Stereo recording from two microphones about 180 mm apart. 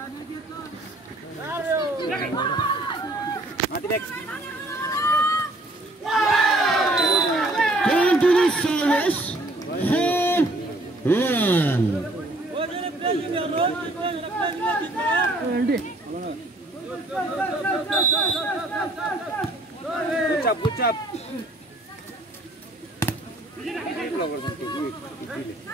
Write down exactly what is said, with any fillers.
Mati back. Continuous service. Four one. Pucap, pucap.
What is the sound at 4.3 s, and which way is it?
Vehicle, 15° left (ahead or behind).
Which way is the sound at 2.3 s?
25° left (ahead or behind).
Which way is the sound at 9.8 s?
10° left (ahead or behind).